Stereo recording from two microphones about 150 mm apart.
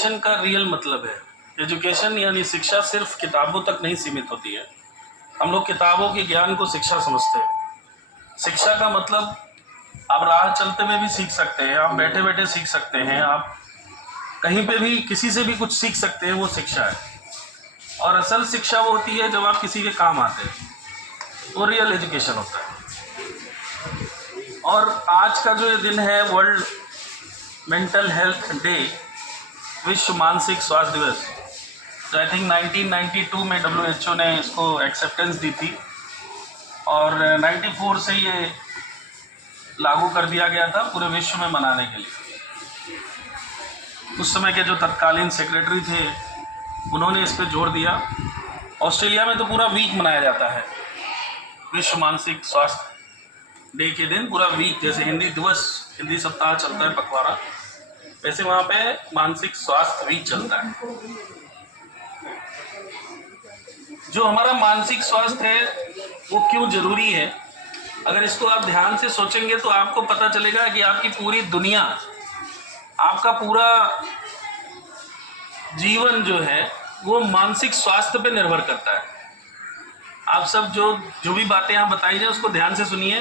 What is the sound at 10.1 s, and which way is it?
A man's voice, 40° right (ahead or behind).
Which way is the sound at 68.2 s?
50° right (ahead or behind).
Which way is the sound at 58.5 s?
35° right (ahead or behind).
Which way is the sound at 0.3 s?
50° right (ahead or behind).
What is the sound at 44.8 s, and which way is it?
A man's voice, 15° right (ahead or behind).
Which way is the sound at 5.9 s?
35° right (ahead or behind).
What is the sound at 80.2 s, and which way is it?
A man's voice, 50° right (ahead or behind).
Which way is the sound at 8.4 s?
35° right (ahead or behind).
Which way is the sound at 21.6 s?
15° right (ahead or behind).